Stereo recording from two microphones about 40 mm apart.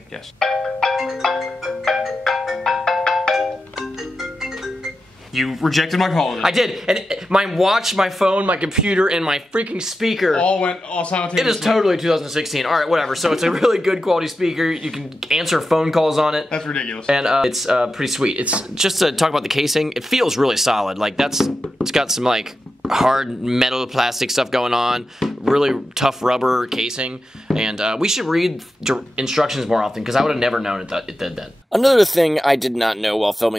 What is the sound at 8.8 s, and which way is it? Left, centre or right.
Speech, right.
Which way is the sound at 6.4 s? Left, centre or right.
Centre.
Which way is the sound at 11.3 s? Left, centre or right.
Centre.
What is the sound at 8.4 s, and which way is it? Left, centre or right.
Speech, right.